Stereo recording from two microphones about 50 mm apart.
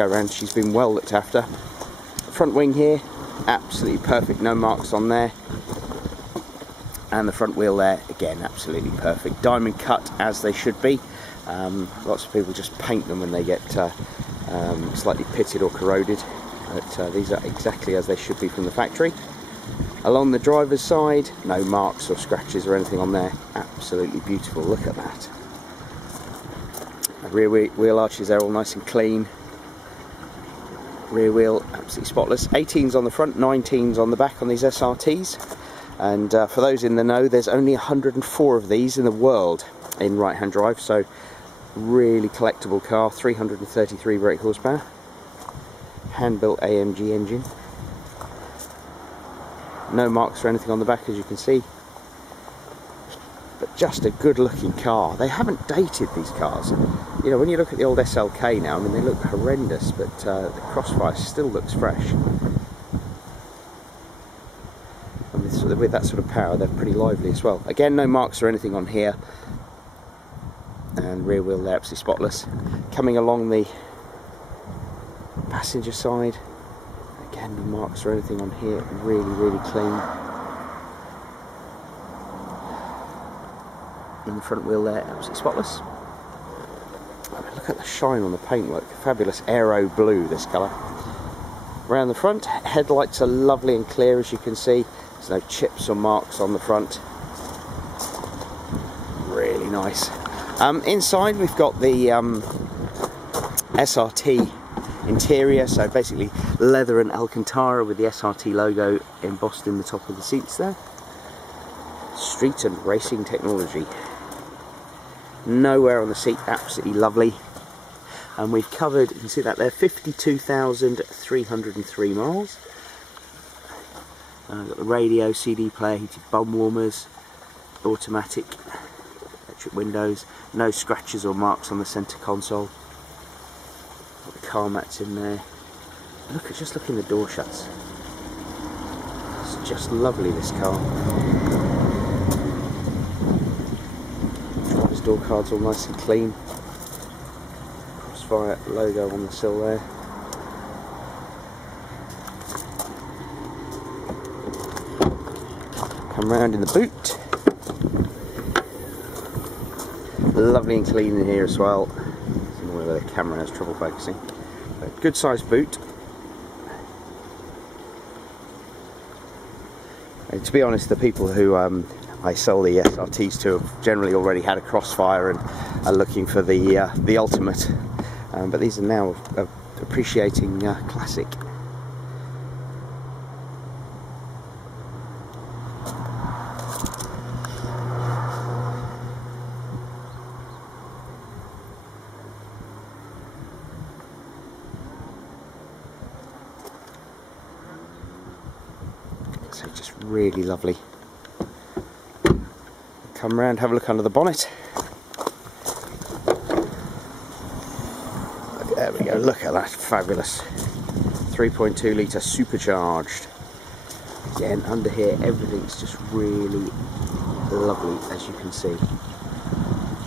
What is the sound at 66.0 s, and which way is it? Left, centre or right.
Speech, centre.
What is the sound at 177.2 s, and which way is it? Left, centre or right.
Speech, centre.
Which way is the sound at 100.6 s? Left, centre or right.
Centre.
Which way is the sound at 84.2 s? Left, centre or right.
Centre.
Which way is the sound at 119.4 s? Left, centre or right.
Centre.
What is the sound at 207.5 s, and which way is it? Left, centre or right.
Vehicle, centre.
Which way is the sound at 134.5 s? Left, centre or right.
Centre.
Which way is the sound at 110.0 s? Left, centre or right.
Centre.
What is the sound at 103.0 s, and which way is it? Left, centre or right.
Vehicle, centre.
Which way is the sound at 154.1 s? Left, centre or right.
Centre.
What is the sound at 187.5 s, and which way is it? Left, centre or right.
Vehicle, centre.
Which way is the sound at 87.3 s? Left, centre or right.
Centre.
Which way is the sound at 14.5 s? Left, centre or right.
Left.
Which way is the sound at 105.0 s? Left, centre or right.
Centre.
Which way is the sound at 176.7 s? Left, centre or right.
Left.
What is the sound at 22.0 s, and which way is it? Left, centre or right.
Speech, centre.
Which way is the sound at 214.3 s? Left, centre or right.
Centre.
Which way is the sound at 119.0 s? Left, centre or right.
Centre.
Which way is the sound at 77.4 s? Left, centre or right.
Centre.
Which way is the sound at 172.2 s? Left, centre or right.
Left.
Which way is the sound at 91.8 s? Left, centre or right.
Centre.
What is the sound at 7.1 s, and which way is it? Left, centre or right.
Speech, centre.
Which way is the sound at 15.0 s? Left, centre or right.
Centre.